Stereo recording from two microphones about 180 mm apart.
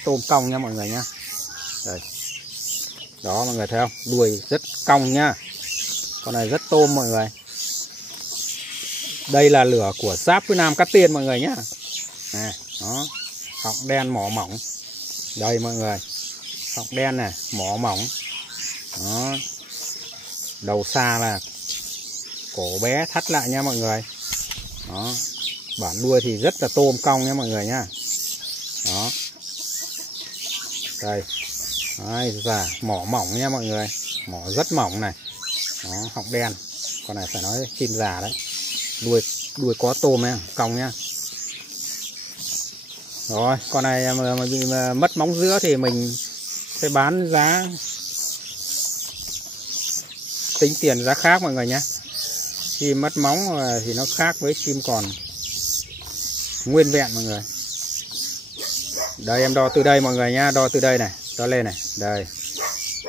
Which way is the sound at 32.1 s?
5° right (ahead or behind).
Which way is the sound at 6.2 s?
15° right (ahead or behind).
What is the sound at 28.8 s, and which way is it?
Bird, 20° right (ahead or behind).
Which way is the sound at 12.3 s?
Centre (ahead or behind).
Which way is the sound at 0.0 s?
20° right (ahead or behind).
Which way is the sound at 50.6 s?
Centre (ahead or behind).